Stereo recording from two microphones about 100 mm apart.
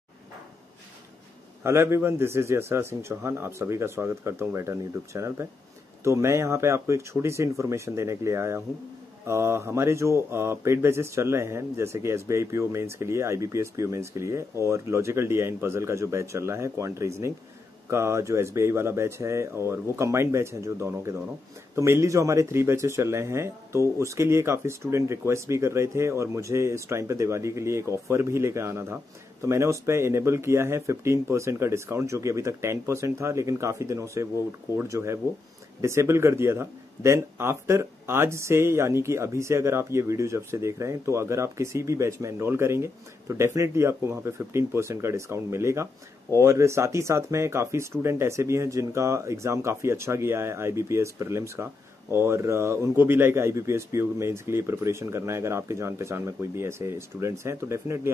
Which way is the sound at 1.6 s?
25° right (ahead or behind).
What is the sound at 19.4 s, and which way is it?
Speech, 30° right (ahead or behind).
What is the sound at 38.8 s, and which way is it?
Speech, 25° right (ahead or behind).